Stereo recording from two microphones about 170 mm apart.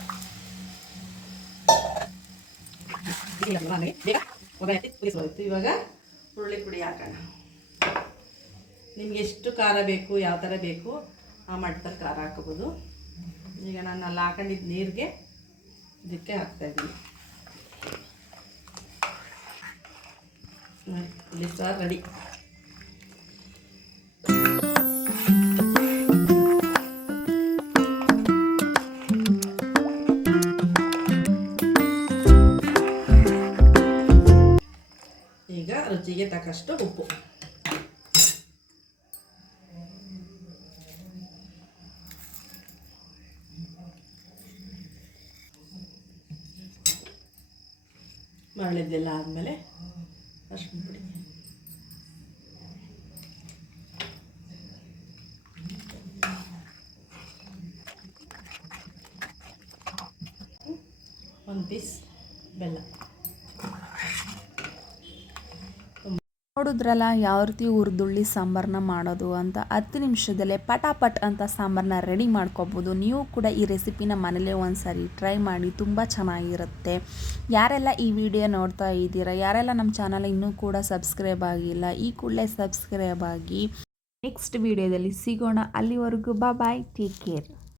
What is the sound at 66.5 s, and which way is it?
Speech, 15° left (ahead or behind).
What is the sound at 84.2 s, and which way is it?
A woman's voice, centre (ahead or behind).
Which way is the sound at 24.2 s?
Centre (ahead or behind).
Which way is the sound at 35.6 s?
65° left (ahead or behind).